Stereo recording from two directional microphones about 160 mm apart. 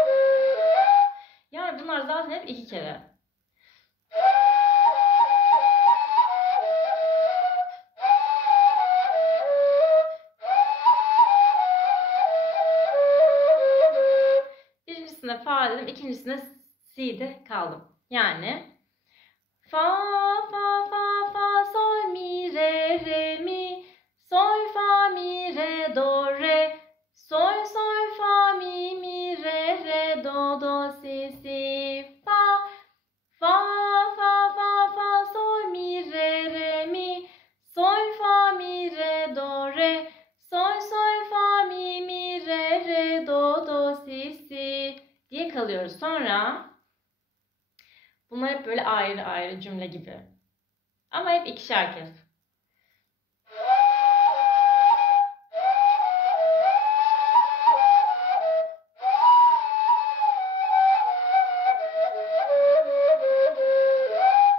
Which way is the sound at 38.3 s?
10° right (ahead or behind).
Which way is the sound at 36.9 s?
10° right (ahead or behind).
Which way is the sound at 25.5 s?
10° right (ahead or behind).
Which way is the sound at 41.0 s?
10° right (ahead or behind).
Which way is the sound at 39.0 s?
25° left (ahead or behind).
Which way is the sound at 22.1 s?
15° right (ahead or behind).